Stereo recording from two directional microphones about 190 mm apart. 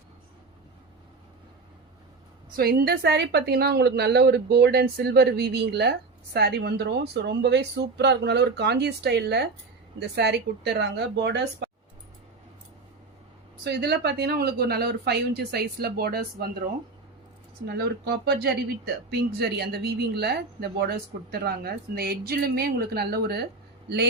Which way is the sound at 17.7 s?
60° right (ahead or behind).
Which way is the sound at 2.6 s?
55° right (ahead or behind).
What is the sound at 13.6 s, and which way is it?
Speech, 60° right (ahead or behind).